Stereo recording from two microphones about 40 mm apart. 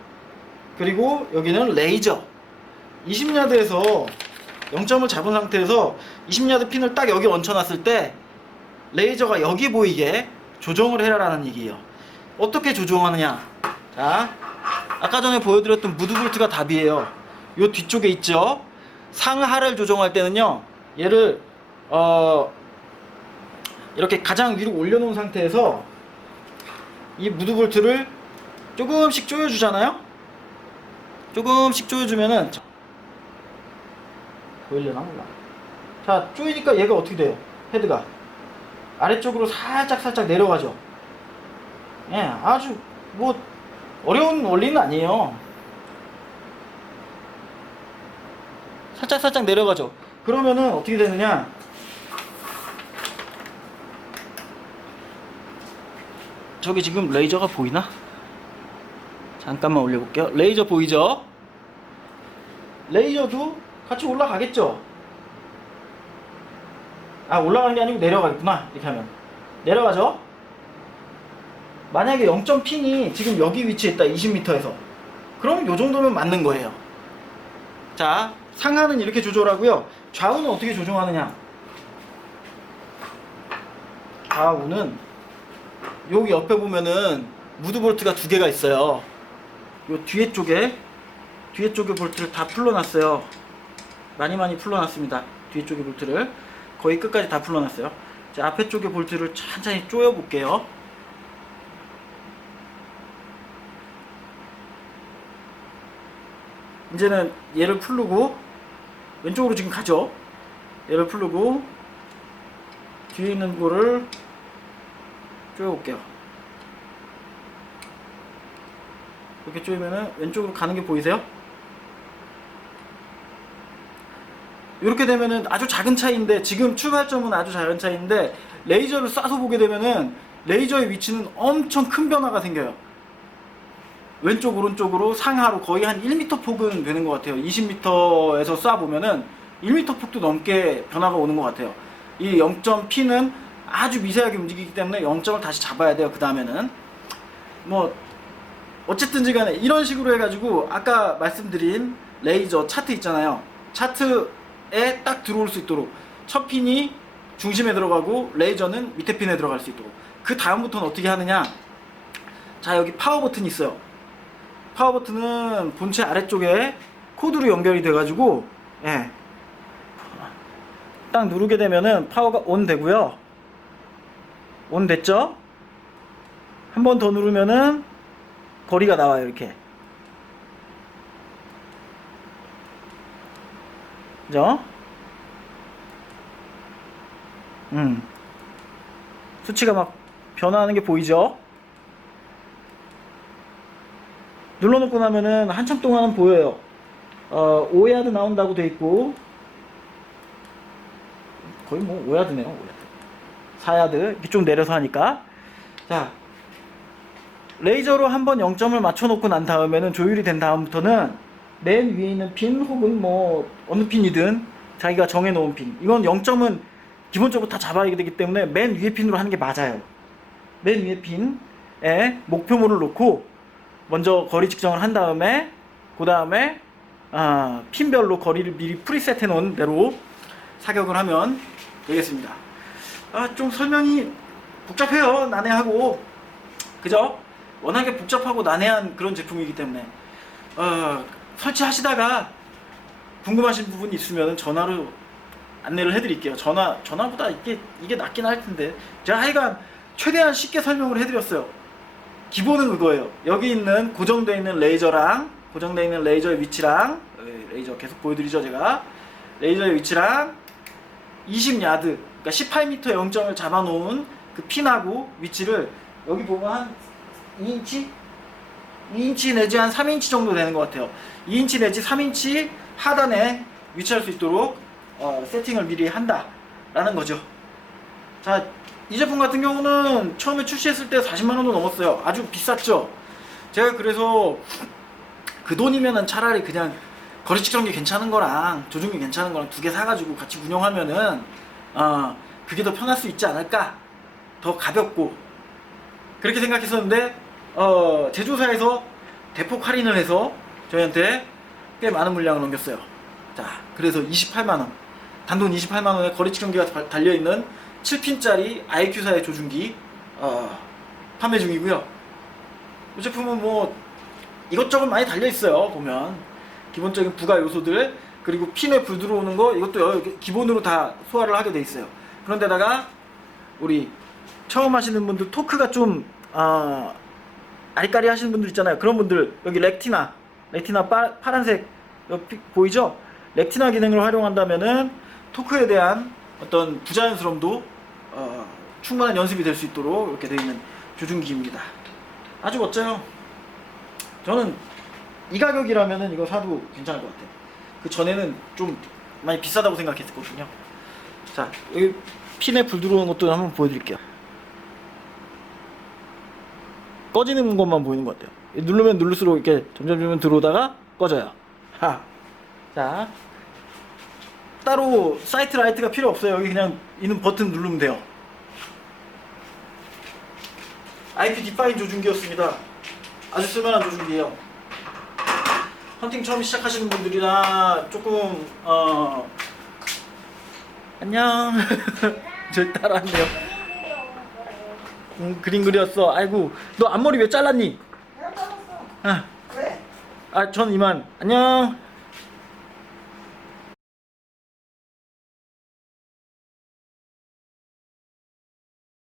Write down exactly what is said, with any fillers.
그리고 여기는 레이저. 이십 야드에서 영 점을 잡은 상태에서 이십 야드 핀을 딱 여기 얹혀놨을 때 레이저가 여기 보이게 조정을 해라라는 얘기예요. 어떻게 조정하느냐? 자, 아까 전에 보여드렸던 무드볼트가 답이에요. 요 뒤쪽에 있죠? 상하를 조정할 때는요, 얘를 어 이렇게 가장 위로 올려놓은 상태에서 이 무드볼트를 조금씩 조여주잖아요? 조금씩 조여주면은, 보이려나 몰라. 자, 조이니까 얘가 어떻게 돼요? 헤드가 아래쪽으로 살짝 살짝 내려가죠. 예, 아주 뭐 어려운 원리는 아니에요. 살짝 살짝 내려가죠. 그러면은 어떻게 되느냐? 저기 지금 레이저가 보이나? 잠깐만 올려볼게요. 레이저 보이죠? 레이저도 같이 올라가겠죠? 아, 올라가는 게 아니고 내려가겠구나. 이렇게 하면 내려가죠? 만약에 영 점 핀이 지금 여기 위치에 있다, 이십 미터에서. 그럼 요 정도면 맞는 거예요. 자, 상하는 이렇게 조절하고요. 좌우는 어떻게 조정하느냐? 좌우는 여기 옆에 보면은 무드볼트가 두 개가 있어요. 요 뒤에 쪽에 뒤에 쪽에 볼트를 다 풀러놨어요. 많이 많이 풀러놨습니다. 뒤에 쪽에 볼트를 거의 끝까지 다 풀러놨어요. 자, 앞에 쪽에 볼트를 천천히 조여 볼게요. 이제는 얘를 풀르고 왼쪽으로 지금 가죠. 얘를 풀르고 뒤에 있는 거를 조여볼게요. 이렇게 조이면은 왼쪽으로 가는 게 보이세요? 이렇게 되면은 아주 작은 차이인데, 지금 출발점은 아주 작은 차이인데 레이저를 쏴서 보게 되면은 레이저의 위치는 엄청 큰 변화가 생겨요. 왼쪽 오른쪽으로 상하로 거의 한 일 미터 폭은 되는 것 같아요. 이십 미터에서 쏴보면은 일 미터 폭도 넘게 변화가 오는 것 같아요. 이 영 점 P는 아주 미세하게 움직이기 때문에 영 점을 다시 잡아야 돼요. 그 다음에는 뭐 어쨌든지 간에 이런 식으로 해가지고 아까 말씀드린 레이저 차트 있잖아요. 차트에 딱 들어올 수 있도록 첫 핀이 중심에 들어가고 레이저는 밑에 핀에 들어갈 수 있도록. 그 다음부터는 어떻게 하느냐? 자, 여기 파워 버튼이 있어요. 파워 버튼은 본체 아래쪽에 코드로 연결이 돼가지고, 예, 딱 누르게 되면은 파워가 온 되고요. 온 됐죠? 한 번 더 누르면은 거리가 나와요. 이렇게. 그죠? 음. 수치가 막 변화하는 게 보이죠? 눌러놓고 나면은 한참 동안은 보여요. 어, 오 야드 나온다고 돼 있고, 거의 뭐 오야드네요. 오야드. 사 야드 이렇게 쭉 내려서 하니까. 자, 레이저로 한번 영 점을 맞춰놓고 난 다음에는 조율이 된 다음부터는 맨 위에 있는 핀 혹은 뭐 어느 핀이든 자기가 정해놓은 핀, 이건 영 점은 기본적으로 다 잡아야 되기 때문에 맨 위에 핀으로 하는 게 맞아요. 맨 위에 핀에 목표물을 놓고 먼저 거리 측정을 한 다음에 그 다음에 아, 핀별로 거리를 미리 프리셋 해놓은 대로 사격을 하면 되겠습니다. 아, 좀 설명이 복잡해요. 난해하고, 그죠? 워낙에 복잡하고 난해한 그런 제품이기 때문에 어, 설치하시다가 궁금하신 부분이 있으면 전화로 안내를 해드릴게요. 전화, 전화보다 이게, 이게 낫긴 할 텐데. 제가 하여간 최대한 쉽게 설명을 해드렸어요. 기본은 그거예요. 여기 있는 고정되어 있는 레이저랑, 고정되어 있는 레이저의 위치랑, 레이저 계속 보여드리죠, 제가. 레이저의 위치랑 이십 야드, 그러니까 십팔 미터 영 점을 잡아놓은 그 핀하고 위치를 여기 보면 한 이 인치? 이 인치 내지 한 삼 인치 정도 되는 것 같아요. 이 인치 내지 삼 인치 하단에 위치할 수 있도록 어, 세팅을 미리 한다 라는 거죠. 자, 이 제품 같은 경우는 처음에 출시했을 때 사십만 원도 넘었어요. 아주 비쌌죠. 제가 그래서 그 돈이면은 차라리 그냥 거리 측정기 괜찮은 거랑 조종기 괜찮은 거랑 두 개 사가지고 같이 운영하면은 어, 그게 더 편할 수 있지 않을까, 더 가볍고, 그렇게 생각했었는데 어, 제조사에서 대폭 할인을 해서 저희한테 꽤 많은 물량을 넘겼어요. 자, 그래서 이십팔만 원, 단돈 이십팔만 원에 거리 측정기가 달려있는 칠 핀짜리 아이큐사의 조준기 어, 판매 중이고요. 이 제품은 뭐 이것저것 많이 달려있어요. 보면 기본적인 부가 요소들, 그리고 핀에 불 들어오는 거, 이것도 기본으로 다 소화를 하게 돼 있어요. 그런데다가 우리 처음 하시는 분들, 토크가 좀 어, 아리까리 하시는 분들 있잖아요. 그런 분들 여기 렉티나, 렉티나 파, 파란색 보이죠? 렉티나 기능을 활용한다면은 토크에 대한 어떤 부자연스러움도 어, 충분한 연습이 될 수 있도록 이렇게 되어 있는 조준기입니다. 아주 멋져요. 저는 이 가격이라면은 이거 사도 괜찮을 것 같아요. 그 전에는 좀 많이 비싸다고 생각했거든요. 자, 여기 핀에 불 들어오는 것도 한번 보여드릴게요. 꺼지는 것만 보이는 것 같아요. 누르면 누를수록 이렇게 점점 점점 들어오다가 꺼져요. 하. 자, 따로 사이트 라이트가 필요 없어요. 여기 그냥 있는 버튼 누르면 돼요. 아이피 디파인 조준기였습니다. 아주 쓸만한 조준기예요. 헌팅 처음 시작하시는 분들이나 조금 어 안녕 저기 따라왔네요. 음, 그림 그렸어. 아이고, 너 앞머리 왜 잘랐니? 내가 잘랐어. 아. 왜? 아, 전 이만. 안녕.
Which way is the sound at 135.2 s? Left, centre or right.
Centre.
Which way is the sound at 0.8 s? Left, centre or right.
Centre.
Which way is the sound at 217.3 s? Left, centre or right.
Left.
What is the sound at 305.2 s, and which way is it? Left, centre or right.
Speech, centre.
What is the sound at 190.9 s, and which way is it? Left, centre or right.
Speech, centre.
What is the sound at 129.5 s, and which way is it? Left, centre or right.
A man's voice, centre.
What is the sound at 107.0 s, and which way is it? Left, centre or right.
Speech, centre.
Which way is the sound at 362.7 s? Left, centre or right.
Centre.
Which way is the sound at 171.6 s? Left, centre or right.
Centre.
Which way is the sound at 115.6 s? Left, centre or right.
Centre.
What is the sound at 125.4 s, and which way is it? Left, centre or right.
Speech, centre.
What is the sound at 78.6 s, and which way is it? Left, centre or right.
A man's voice, right.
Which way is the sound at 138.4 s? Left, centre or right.
Centre.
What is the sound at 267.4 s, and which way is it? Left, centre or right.
A woman's voice, centre.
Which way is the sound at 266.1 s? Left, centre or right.
Centre.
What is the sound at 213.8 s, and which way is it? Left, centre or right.
A man's voice, centre.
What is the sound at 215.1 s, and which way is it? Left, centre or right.
A man's voice, centre.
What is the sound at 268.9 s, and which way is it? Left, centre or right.
A woman's voice, centre.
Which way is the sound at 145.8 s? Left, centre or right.
Centre.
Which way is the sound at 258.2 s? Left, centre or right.
Centre.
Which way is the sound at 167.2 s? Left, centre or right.
Left.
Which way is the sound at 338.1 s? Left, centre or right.
Centre.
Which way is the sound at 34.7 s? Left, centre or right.
Centre.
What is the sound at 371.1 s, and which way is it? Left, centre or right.
Speech, centre.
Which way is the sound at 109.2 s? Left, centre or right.
Centre.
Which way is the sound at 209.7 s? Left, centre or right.
Centre.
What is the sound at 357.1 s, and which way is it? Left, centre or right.
A man's voice, right.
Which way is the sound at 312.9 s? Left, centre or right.
Centre.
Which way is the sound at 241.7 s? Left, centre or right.
Centre.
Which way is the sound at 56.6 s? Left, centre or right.
Right.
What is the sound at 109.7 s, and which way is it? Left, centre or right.
Speech, centre.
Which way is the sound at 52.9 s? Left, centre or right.
Left.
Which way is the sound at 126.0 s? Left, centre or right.
Centre.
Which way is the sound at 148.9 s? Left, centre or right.
Centre.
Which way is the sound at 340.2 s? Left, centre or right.
Centre.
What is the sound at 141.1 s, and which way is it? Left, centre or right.
Speech, centre.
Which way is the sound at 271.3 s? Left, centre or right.
Centre.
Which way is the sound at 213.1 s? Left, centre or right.
Right.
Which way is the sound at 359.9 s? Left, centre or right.
Right.